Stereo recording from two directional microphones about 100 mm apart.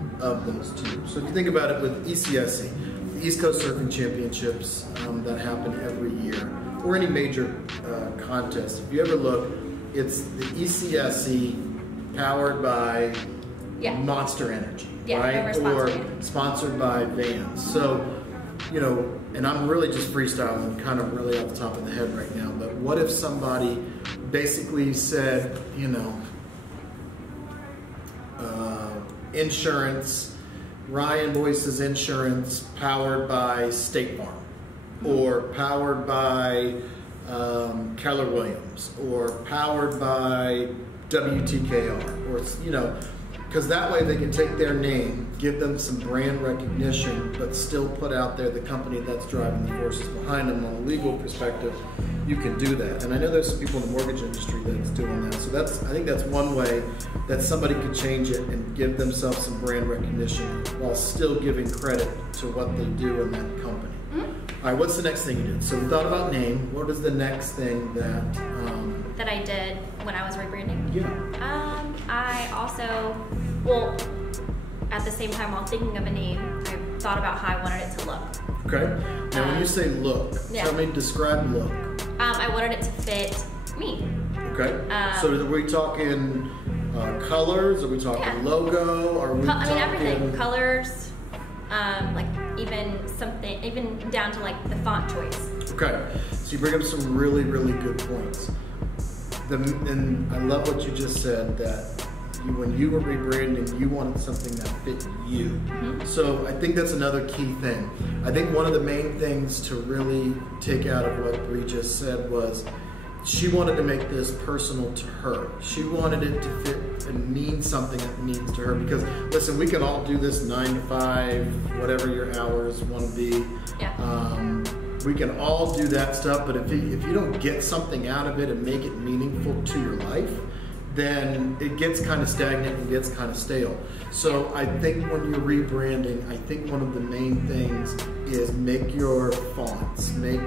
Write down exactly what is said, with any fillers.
of those two. So if you think about it with E C S C, the East Coast Surfing Championships um, that happen every year, or any major uh, contest, if you ever look, it's the E C S C powered by yeah. Monster Energy, yeah, right? Or sponsored by Vans. So, you know, and I'm really just freestyling, kind of really off the top of the head right now, but what if somebody basically said, you know, uh, insurance, Ryan Boyce's insurance powered by State Farm, or powered by um, Keller Williams, or powered by W T K R, or, you know, because that way they can take their name, give them some brand recognition, but still put out there the company that's driving the forces behind them. On a legal perspective, you can do that. And I know there's some people in the mortgage industry that's doing that. So that's, I think that's one way that somebody could change it and give themselves some brand recognition while still giving credit to what they do in that company. Mm-hmm. All right, what's the next thing you did? So we thought about name. What is the next thing that... Um, that I did when I was rebranding? Yeah. Um, I also, well, at the same time while thinking of a name, I thought about how I wanted it to look. Okay. Now um, when you say look, yeah. tell me, describe look. Um, I wanted it to fit me. Okay. Um, so are we talking uh, colors? Are we talking yeah. logo? Are we Co I mean everything. Colors. Um, like even something, even down to like the font choice. Okay. So you bring up some really, really good points. The, and I love what you just said, that you, when you were rebranding, you wanted something that fit you. Mm-hmm. So I think that's another key thing. I think one of the main things to really take out of what Bree just said was she wanted to make this personal to her. She wanted it to fit and mean something that means to her. Because listen, we can all do this nine to five, whatever your hours want to be. Yeah. Um, We can all do that stuff, but if you, if you don't get something out of it and make it meaningful to your life, then it gets kind of stagnant and gets kind of stale. So I think when you're rebranding, I think one of the main things is make your fonts, make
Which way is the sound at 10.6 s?
15° right (ahead or behind).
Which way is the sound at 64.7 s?
10° right (ahead or behind).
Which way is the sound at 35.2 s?
15° right (ahead or behind).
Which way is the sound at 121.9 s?
Centre (ahead or behind).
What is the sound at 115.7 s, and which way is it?
Speech, 15° right (ahead or behind).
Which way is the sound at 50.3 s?
15° right (ahead or behind).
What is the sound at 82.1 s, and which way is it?
Speech, 5° left (ahead or behind).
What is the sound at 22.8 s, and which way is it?
A man's voice, 15° right (ahead or behind).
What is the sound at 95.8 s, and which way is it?
Speech, 10° right (ahead or behind).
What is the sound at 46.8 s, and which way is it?
Speech, 15° right (ahead or behind).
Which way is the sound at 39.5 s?
15° right (ahead or behind).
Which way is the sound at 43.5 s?
10° right (ahead or behind).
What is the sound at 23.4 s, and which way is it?
Music, 10° right (ahead or behind).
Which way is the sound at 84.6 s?
5° left (ahead or behind).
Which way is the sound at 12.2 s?
15° right (ahead or behind).